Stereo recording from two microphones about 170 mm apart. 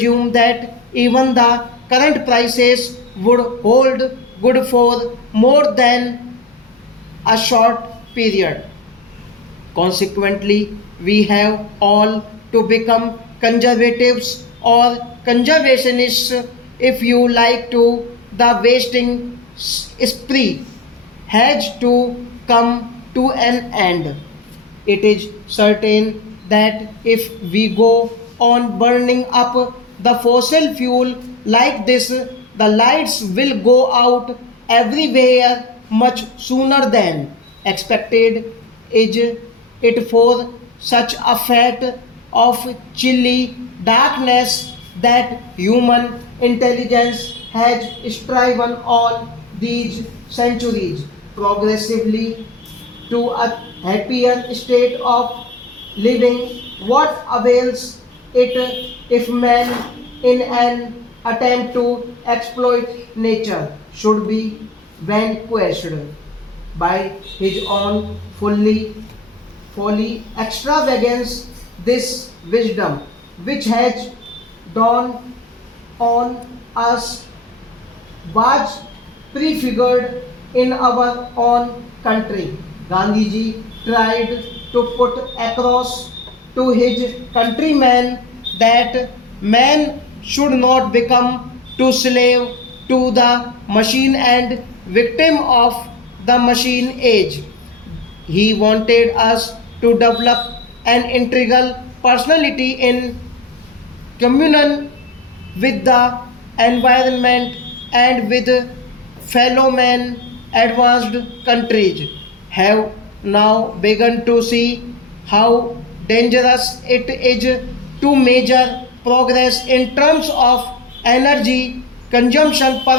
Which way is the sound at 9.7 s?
60° left (ahead or behind).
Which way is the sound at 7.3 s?
55° left (ahead or behind).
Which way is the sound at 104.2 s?
55° left (ahead or behind).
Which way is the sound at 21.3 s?
55° left (ahead or behind).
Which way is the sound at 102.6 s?
55° left (ahead or behind).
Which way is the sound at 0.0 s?
55° left (ahead or behind).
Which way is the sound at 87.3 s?
40° left (ahead or behind).